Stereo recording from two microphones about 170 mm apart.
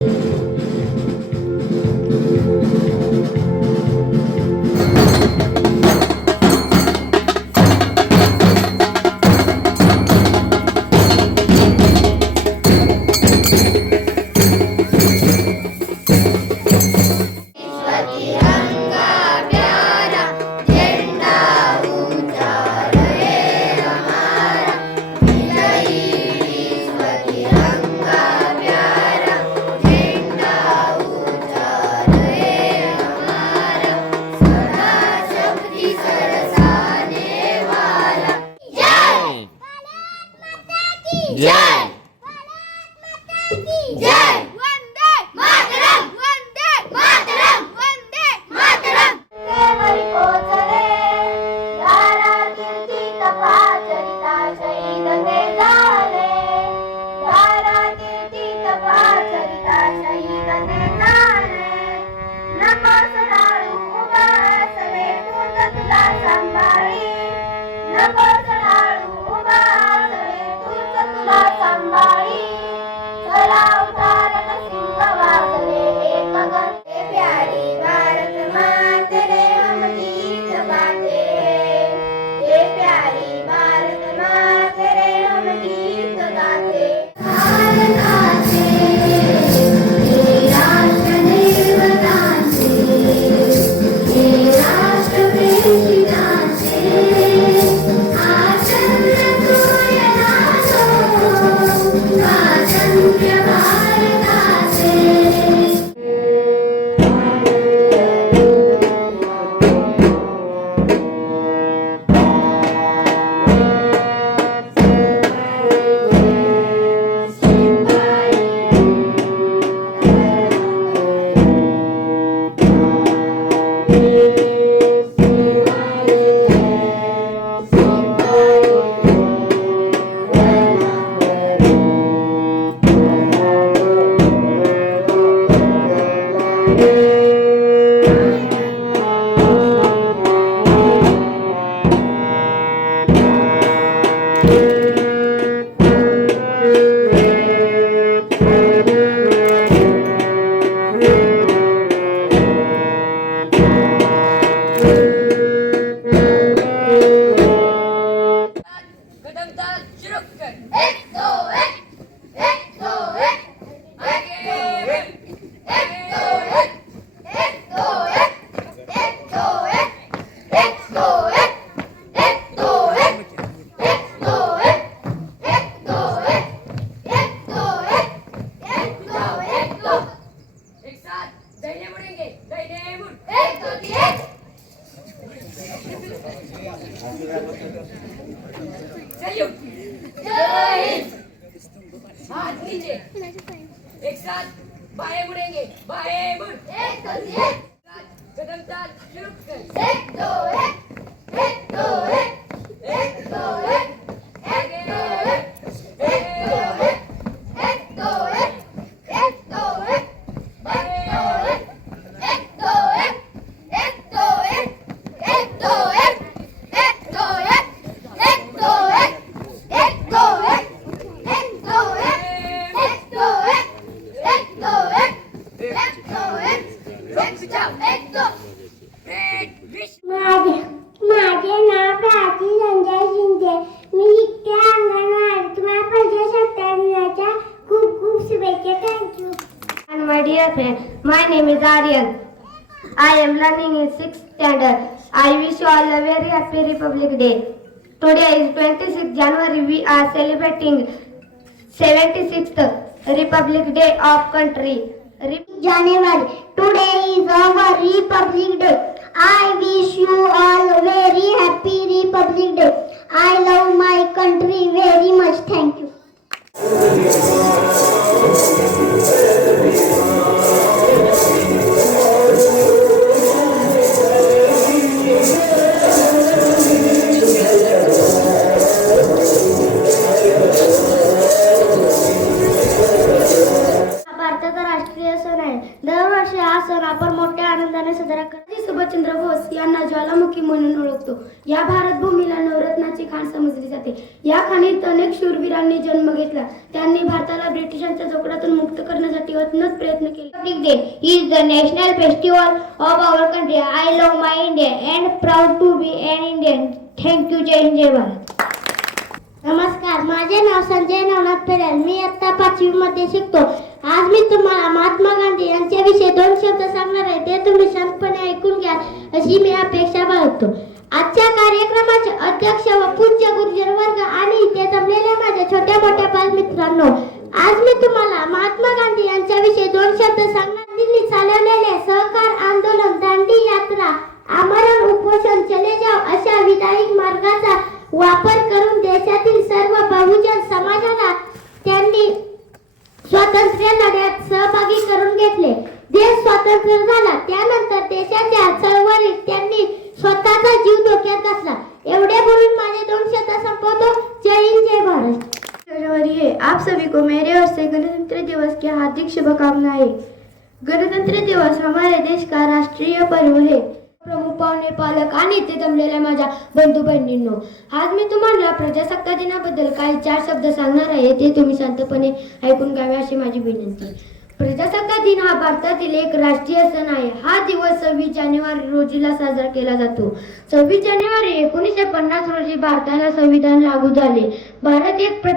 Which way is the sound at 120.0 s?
50° right (ahead or behind).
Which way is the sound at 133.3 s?
45° right (ahead or behind).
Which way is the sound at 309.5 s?
20° left (ahead or behind).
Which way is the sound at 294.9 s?
20° left (ahead or behind).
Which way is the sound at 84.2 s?
50° right (ahead or behind).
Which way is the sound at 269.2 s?
45° right (ahead or behind).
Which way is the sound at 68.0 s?
40° right (ahead or behind).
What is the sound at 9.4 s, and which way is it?
Wood block, 15° right (ahead or behind).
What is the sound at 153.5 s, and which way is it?
Music, 50° right (ahead or behind).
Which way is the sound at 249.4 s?
25° left (ahead or behind).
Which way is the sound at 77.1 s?
45° right (ahead or behind).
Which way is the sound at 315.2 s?
25° left (ahead or behind).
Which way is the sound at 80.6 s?
60° right (ahead or behind).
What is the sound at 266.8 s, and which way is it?
Music, 50° right (ahead or behind).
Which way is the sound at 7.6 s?
Centre (ahead or behind).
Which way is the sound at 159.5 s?
40° left (ahead or behind).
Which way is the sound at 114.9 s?
45° right (ahead or behind).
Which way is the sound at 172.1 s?
5° right (ahead or behind).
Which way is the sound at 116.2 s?
50° right (ahead or behind).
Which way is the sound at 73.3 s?
25° right (ahead or behind).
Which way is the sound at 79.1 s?
60° right (ahead or behind).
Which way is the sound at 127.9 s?
35° right (ahead or behind).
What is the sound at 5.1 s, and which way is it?
Music, 25° right (ahead or behind).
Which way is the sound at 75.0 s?
25° right (ahead or behind).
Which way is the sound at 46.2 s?
Centre (ahead or behind).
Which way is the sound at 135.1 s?
50° right (ahead or behind).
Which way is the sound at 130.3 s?
50° right (ahead or behind).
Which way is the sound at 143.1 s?
45° right (ahead or behind).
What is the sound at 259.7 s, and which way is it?
Child singing, 20° left (ahead or behind).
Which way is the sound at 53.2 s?
25° right (ahead or behind).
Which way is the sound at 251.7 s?
25° left (ahead or behind).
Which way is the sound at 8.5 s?
Centre (ahead or behind).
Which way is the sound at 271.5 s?
30° right (ahead or behind).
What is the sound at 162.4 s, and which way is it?
Child singing, centre (ahead or behind).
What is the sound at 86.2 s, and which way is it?
Music, 50° right (ahead or behind).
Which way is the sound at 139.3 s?
35° right (ahead or behind).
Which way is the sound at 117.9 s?
40° right (ahead or behind).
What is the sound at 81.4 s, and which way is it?
Music, 50° right (ahead or behind).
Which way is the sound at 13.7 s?
65° right (ahead or behind).